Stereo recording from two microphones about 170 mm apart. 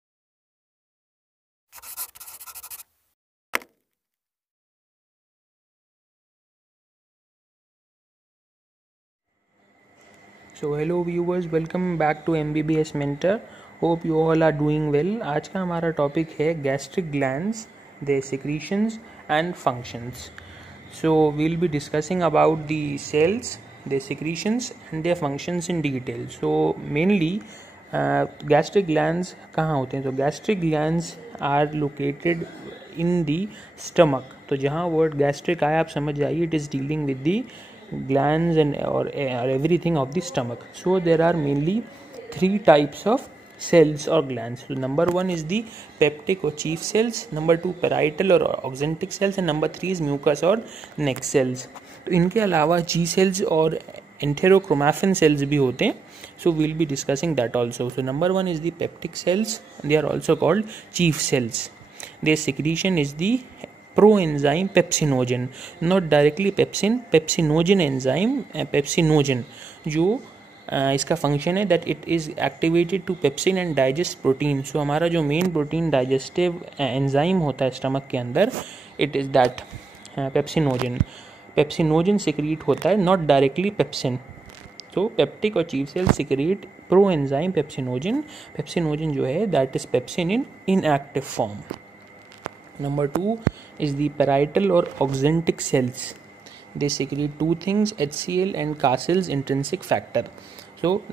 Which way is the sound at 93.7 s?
10° right (ahead or behind).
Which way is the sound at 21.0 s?
Centre (ahead or behind).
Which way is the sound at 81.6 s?
Centre (ahead or behind).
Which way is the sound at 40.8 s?
5° right (ahead or behind).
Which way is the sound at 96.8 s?
25° right (ahead or behind).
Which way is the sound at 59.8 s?
10° right (ahead or behind).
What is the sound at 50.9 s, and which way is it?
Speech, centre (ahead or behind).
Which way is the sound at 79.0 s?
5° left (ahead or behind).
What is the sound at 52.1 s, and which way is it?
Speech, 15° right (ahead or behind).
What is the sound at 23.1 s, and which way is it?
A man's voice, 15° right (ahead or behind).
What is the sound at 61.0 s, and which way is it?
Speech, 10° right (ahead or behind).